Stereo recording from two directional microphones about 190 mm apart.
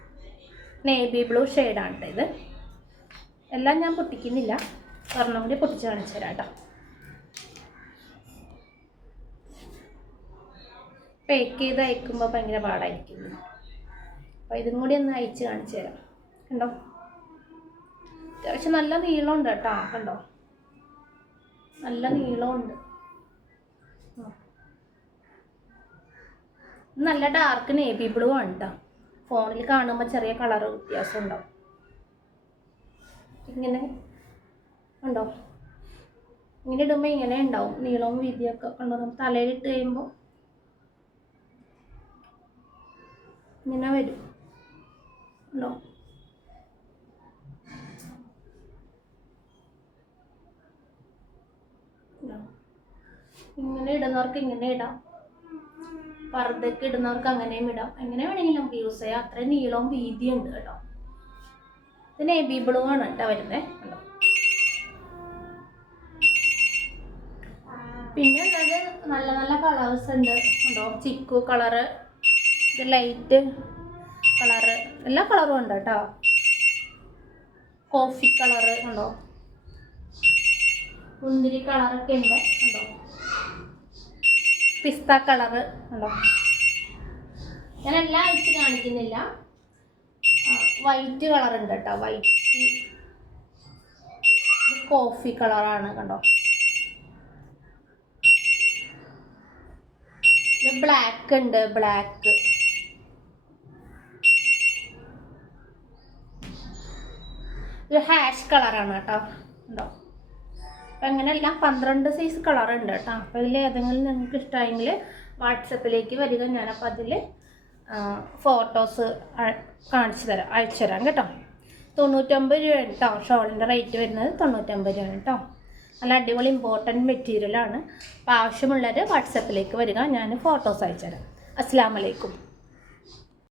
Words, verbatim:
Navy blue ഷെയ്ഡാണ് കേട്ടോ ഇത്. എല്ലാം ഞാൻ പൊട്ടിക്കുന്നില്ല, ഒരെണ്ണം കൂടി പൊട്ടിച്ച് കാണിച്ചു തരാം കേട്ടോ. പേക്ക് ചെയ്ത് അയക്കുമ്പോൾ ഭയങ്കര പാടായിരിക്കും. അപ്പോൾ ഇതും കൂടി ഒന്ന് അയച്ച് കാണിച്ചു തരാം. കണ്ടോ, അത്യാവശ്യം നല്ല നീളമുണ്ട് കേട്ടോ. കണ്ടോ, നല്ല നീളമുണ്ട്. നല്ല ഡാർക്ക് നേവി ബ്ലൂ ആണ് കേട്ടോ. ഫോണിൽ കാണുമ്പോൾ ചെറിയ കളർ വ്യത്യാസം ഉണ്ടാവും. ഇങ്ങനെ ഉണ്ടോ, ഇങ്ങനെ ഇടുമ്പോൾ ഇങ്ങനെ ഉണ്ടാവും നീളവും വീതിയൊക്കെ. കണ്ടോ, നമുക്ക് തലയിലിട്ട് കഴിയുമ്പോൾ ഇങ്ങനെ വരും. ഉണ്ടോ, ഇങ്ങനെ ഇടുന്നവർക്ക് ഇങ്ങനെ ഇടാം, പർദ്ദക്ക് ഇടുന്നവർക്ക് അങ്ങനെയും ഇടാം. എങ്ങനെ വേണമെങ്കിലും നമുക്ക് യൂസ് ചെയ്യാം. അത്രയും നീളവും വീതിയും ഉണ്ട് കേട്ടോ. ഇത് നേവി ബ്ലൂ ആണ് കേട്ടോ വരുന്നത്. കണ്ടോ, പിന്നെ ഉള്ളത് നല്ല നല്ല കളേഴ്സ് ഉണ്ട്. കണ്ടോ, ചിക്കു കളറ്, ഇത് ലൈറ്റ് കളറ്, എല്ലാ കളറും ഉണ്ട് കേട്ടോ. കോഫി കളറ് കണ്ടോ, മുന്തിരി കളറൊക്കെ ഉണ്ട്. കണ്ടോ, പിസ്ത കളറ് കണ്ടോ. ഞാൻ എല്ലാം അയച്ച് കാണിക്കുന്നില്ല. വൈറ്റ് കളറുണ്ട് കേട്ടോ, വൈറ്റ്. കോഫി കളറാണ് കണ്ടോ. ഇത് ബ്ലാക്ക് ഉണ്ട്, ബ്ലാക്ക്. ഇത് ഹാഷ് കളറാണ് കേട്ടോ. ഉണ്ടോ, അപ്പം അങ്ങനെയെല്ലാം പന്ത്രണ്ട് സൈസ് കളറുണ്ട് കേട്ടോ. അപ്പോൾ ഇതിൽ ഏതെങ്കിലും നിങ്ങൾക്ക് ഇഷ്ടമായെങ്കിൽ വാട്സപ്പിലേക്ക് വരിക. ഞാനപ്പോൾ അതിൽ ഫോട്ടോസ് കാണിച്ചു തരാം, അയച്ചു തരാം കേട്ടോ. തൊണ്ണൂറ്റൊമ്പത് രൂപ കേട്ടോ ഷോളിൻ്റെ റേറ്റ് വരുന്നത്. തൊണ്ണൂറ്റൊമ്പത് രൂപ കേട്ടോ. നല്ല അടിപൊളി ഇമ്പോർട്ടൻറ്റ് മെറ്റീരിയലാണ്. അപ്പോൾ ആവശ്യമുള്ളവർ വാട്സപ്പിലേക്ക് വരിക, ഞാൻ ഫോട്ടോസ് അയച്ചു തരാം. അസ്സലാമു അലൈക്കും.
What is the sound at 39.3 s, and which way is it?
A woman's voice, 5° right (ahead or behind).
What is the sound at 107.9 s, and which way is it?
Speech, 20° right (ahead or behind).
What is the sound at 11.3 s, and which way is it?
Speech, 5° right (ahead or behind).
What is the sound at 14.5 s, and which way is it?
A woman's voice, 5° right (ahead or behind).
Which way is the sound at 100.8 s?
20° right (ahead or behind).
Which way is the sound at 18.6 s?
5° right (ahead or behind).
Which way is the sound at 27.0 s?
5° right (ahead or behind).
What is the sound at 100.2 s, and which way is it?
Alarm, centre (ahead or behind).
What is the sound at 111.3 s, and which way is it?
A woman's voice, 15° right (ahead or behind).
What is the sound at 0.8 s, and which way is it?
Speech, 10° right (ahead or behind).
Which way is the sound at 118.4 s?
15° right (ahead or behind).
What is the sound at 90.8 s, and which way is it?
Speech, 20° right (ahead or behind).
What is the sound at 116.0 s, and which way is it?
A woman's voice, 15° right (ahead or behind).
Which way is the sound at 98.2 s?
Centre (ahead or behind).